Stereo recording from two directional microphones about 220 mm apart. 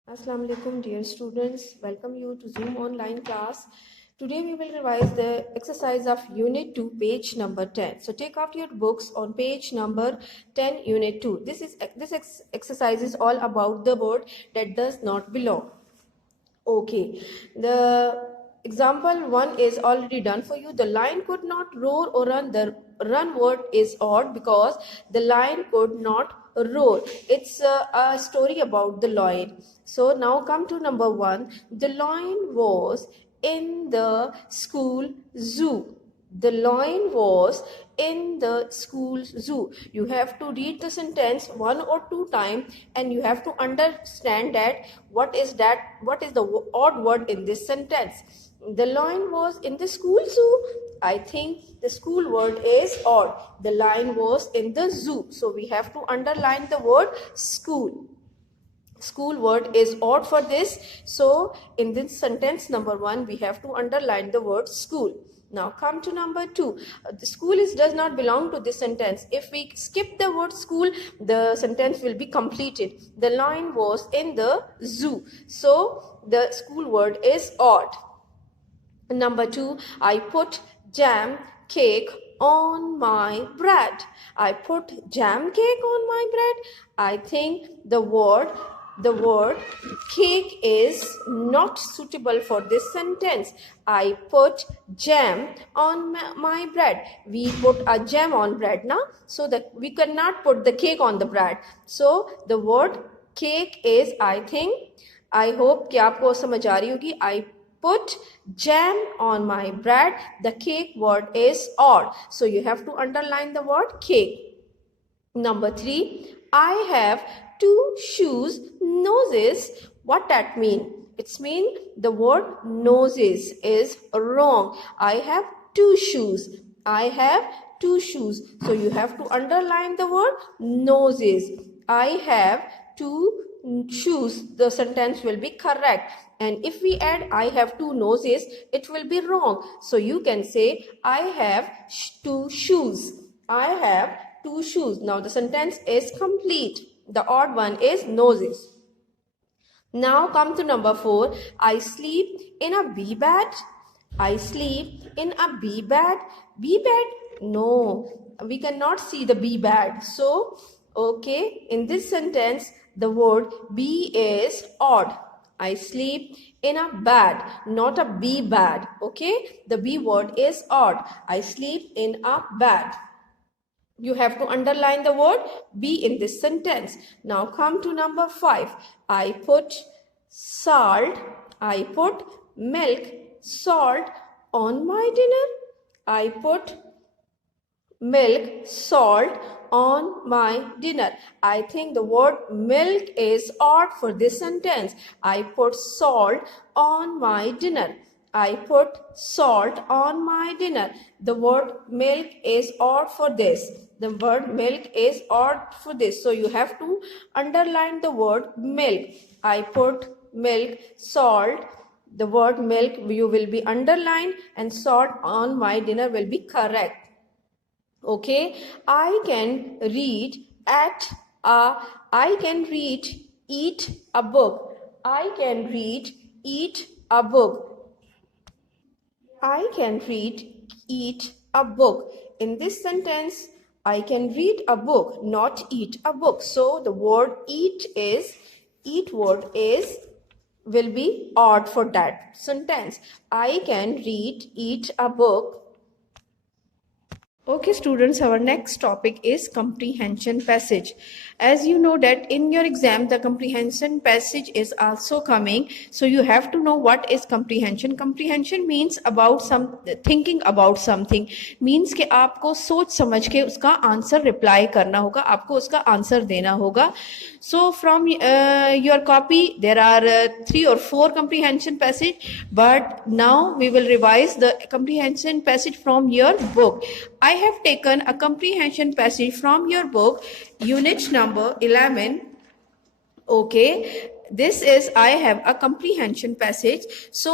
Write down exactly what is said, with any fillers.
Assalamu alaikum dear students, welcome you to Zoom online class. Today we will revise the exercise of unit two, page number ten. So take out your books on page number ten, unit two. This is this ex exercise is all about the word that does not belong. Okay, the example one is already done for you. The lion could not roar or run. The run word is odd because the lion could not roar. It's a, a story about the lion. So now come to number one. The lion was in the school zoo. The lion was in the school zoo. You have to read the sentence one or two times and you have to understand that what is that what is the odd word in this sentence. The lion was in the school zoo. I think the school word is odd. The lion was in the zoo. So we have to underline the word school. School word is odd for this. So in this sentence number one, we have to underline the word school. Now come to number two. The school is does not belong to this sentence. If we skip the word school, the sentence will be completed. The lion was in the zoo. So the school word is odd. Number two, I put jam cake on my bread. I put jam cake on my bread. I think the word the word cake is not suitable for this sentence. I put jam on my, my bread. We put a jam on bread now, so that we cannot put the cake on the bread. So the word cake is, I think, I hope कि आपको समझ आ रही होगी. I put jam on my bread. The cake word is odd. So you have to underline the word cake. Number three, I have two shoes, noses. What that mean? It's mean the word noses is wrong. I have two shoes. I have two shoes. So you have to underline the word noses. I have two shoes. The sentence will be correct. And if we add I have two noses, it will be wrong. So you can say I have two shoes. I have two shoes. Now the sentence is complete. The odd one is noses. Now come to number four. I sleep in a bee bed. I sleep in a bee bed. Bee bed? No, we cannot see the bee bed. So, okay, in this sentence, the word bee is odd. I sleep in a bed, not a bee bed. Okay, the bee word is odd. I sleep in a bed. You have to underline the word be in this sentence. Now come to number five. I put salt. I put milk, salt on my dinner. I put milk, salt on my dinner. I think the word milk is odd for this sentence. I put salt on my dinner. I put salt on my dinner. The word milk is odd for this. The word milk is odd for this. So you have to underline the word milk. I put milk, salt. The word milk you will be underlined and salt on my dinner will be correct. Okay, I can read at a, I can read, eat a book. I can read, eat a book. I can read, eat a book. In this sentence, I can read a book, not eat a book. So the word eat is, eat word is, will be odd for that sentence. I can read, eat a book. Okay students, our next topic is comprehension passage. As you know that in your exam the comprehension passage is also coming, so you have to know what is comprehension. Comprehension means about some thinking about something, means कि आपको सोच समझ के उसका answer reply करना होगा, आपको उसका आंसर देना होगा. So from uh, your copy there are uh, three or four comprehension passage, but now we will revise the comprehension passage from your book. I have taken a comprehension passage from your book, unit number eleven. Okay, this is I have a comprehension passage. So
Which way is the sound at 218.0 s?
25° left (ahead or behind).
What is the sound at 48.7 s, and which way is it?
A woman's voice, 25° left (ahead or behind).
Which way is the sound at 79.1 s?
20° left (ahead or behind).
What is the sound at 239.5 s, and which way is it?
A woman's voice, 25° left (ahead or behind).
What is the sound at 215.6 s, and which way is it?
A woman's voice, 25° left (ahead or behind).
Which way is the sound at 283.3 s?
40° left (ahead or behind).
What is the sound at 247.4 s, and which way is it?
A woman's voice, 35° left (ahead or behind).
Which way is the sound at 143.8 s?
20° left (ahead or behind).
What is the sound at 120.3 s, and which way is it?
A woman's voice, 25° left (ahead or behind).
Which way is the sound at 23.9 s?
25° left (ahead or behind).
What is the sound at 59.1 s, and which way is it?
A woman's voice, 20° left (ahead or behind).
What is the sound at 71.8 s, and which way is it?
A woman's voice, 20° left (ahead or behind).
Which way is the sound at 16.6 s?
25° left (ahead or behind).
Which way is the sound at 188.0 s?
25° left (ahead or behind).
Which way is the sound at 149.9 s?
20° left (ahead or behind).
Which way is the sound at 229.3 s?
25° left (ahead or behind).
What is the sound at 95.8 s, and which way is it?
A woman's voice, 20° left (ahead or behind).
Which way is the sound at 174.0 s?
25° left (ahead or behind).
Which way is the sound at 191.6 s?
25° left (ahead or behind).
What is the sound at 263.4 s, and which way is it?
A woman's voice, 35° left (ahead or behind).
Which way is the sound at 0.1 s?
25° left (ahead or behind).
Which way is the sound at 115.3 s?
20° left (ahead or behind).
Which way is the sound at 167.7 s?
20° left (ahead or behind).